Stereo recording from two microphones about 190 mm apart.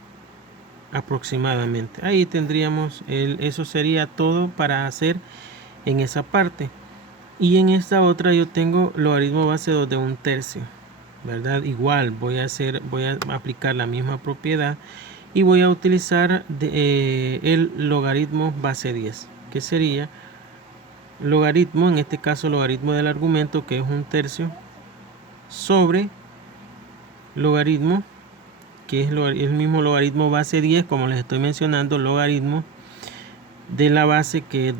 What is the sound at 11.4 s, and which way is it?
Speech, 60° right (ahead or behind).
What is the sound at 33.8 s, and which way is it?
Speech, 60° right (ahead or behind).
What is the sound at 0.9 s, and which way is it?
Speech, 60° right (ahead or behind).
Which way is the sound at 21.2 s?
60° right (ahead or behind).